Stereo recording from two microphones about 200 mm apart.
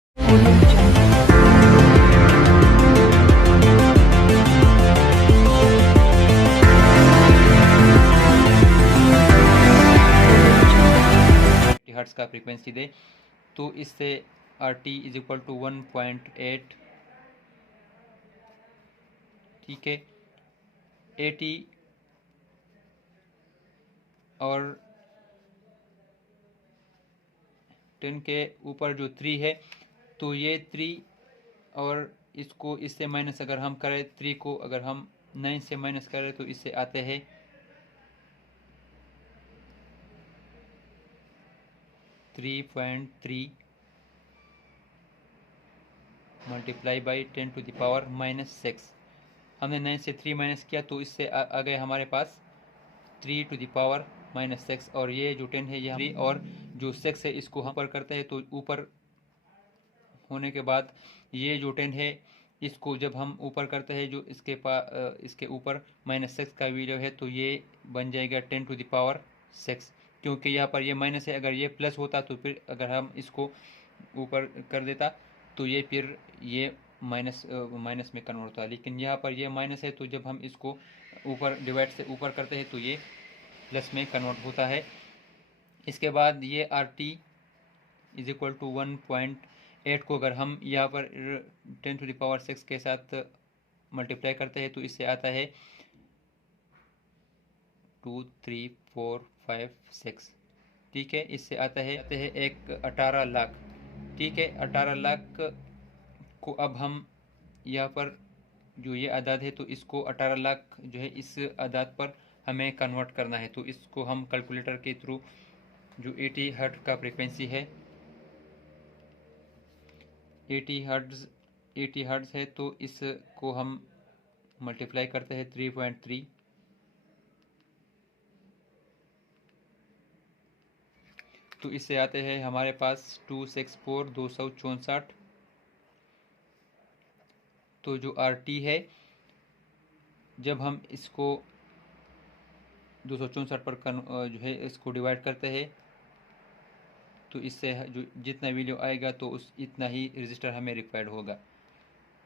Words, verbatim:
Hertz का frequency दे तो इससे R T is equal to one point eight, ठीक है, ए टी और टेन के ऊपर जो थ्री है तो ये थ्री और इसको इससे माइनस अगर हम करें, थ्री को अगर हम नाइन से माइनस करें तो इससे आते हैं three point three multiply by ten to the power minus six. हमने नाइन से थ्री माइनस किया तो इससे आ, आ गए हमारे पास three to the power minus six, और ये जो टेन है ये थ्री और जो सिक्स है इसको हम ऊपर करते हैं तो ऊपर होने के बाद ये जो टेन है इसको जब हम ऊपर करते हैं जो इसके पास इसके ऊपर माइनस सिक्स का वैल्यू है तो ये बन जाएगा ten to the power six, क्योंकि यहाँ पर ये माइनस है, अगर ये प्लस होता तो फिर अगर हम इसको ऊपर कर देता तो ये फिर ये माइनस माइनस में कन्वर्ट होता है, लेकिन यहाँ पर ये माइनस है तो जब हम इसको ऊपर डिवाइड से ऊपर करते हैं तो ये प्लस में कन्वर्ट होता है। इसके बाद ये R T is equal to one point eight को अगर हम यहाँ पर ten to the power six के साथ मल्टीप्लाई करते हैं तो इससे आता है to three four five six, ठीक है, इससे आता है आते हैं एक अठारह लाख, ठीक है। अठारह लाख को अब हम यहाँ पर जो ये आदाद है तो इसको अठारह लाख जो है इस आदाद पर हमें कन्वर्ट करना है, तो इसको हम कैलकुलेटर के थ्रू जो अस्सी हर्ट्ज का फ्रीक्वेंसी है अस्सी हर्ट्ज अस्सी हर्ट्ज है तो इसको हम मल्टीप्लाई करते हैं थ्री पॉइंट थ्री, तो इससे आते हैं हमारे पास टू सिक्स फोर दो सौ चौंसठ। तो जो आर टी है जब हम इसको दो सौ चौंसठ पर जो है इसको डिवाइड करते हैं तो इससे जो जितना वैल्यू आएगा तो उस इतना ही रजिस्टर हमें रिक्वायर्ड होगा।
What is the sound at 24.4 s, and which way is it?
Speech, 30° left (ahead or behind).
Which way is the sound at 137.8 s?
30° left (ahead or behind).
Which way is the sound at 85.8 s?
30° left (ahead or behind).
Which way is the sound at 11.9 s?
30° left (ahead or behind).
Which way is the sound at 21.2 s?
30° left (ahead or behind).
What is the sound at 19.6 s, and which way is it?
Speech, 30° left (ahead or behind).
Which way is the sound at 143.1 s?
25° left (ahead or behind).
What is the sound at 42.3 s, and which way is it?
Speech, 30° left (ahead or behind).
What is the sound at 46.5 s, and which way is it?
Speech, 30° left (ahead or behind).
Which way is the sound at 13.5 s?
25° left (ahead or behind).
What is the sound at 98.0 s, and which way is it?
Speech, 30° left (ahead or behind).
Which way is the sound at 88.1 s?
30° left (ahead or behind).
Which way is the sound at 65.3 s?
30° left (ahead or behind).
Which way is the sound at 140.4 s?
30° left (ahead or behind).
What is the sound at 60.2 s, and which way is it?
Speech, 30° left (ahead or behind).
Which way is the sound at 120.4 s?
25° left (ahead or behind).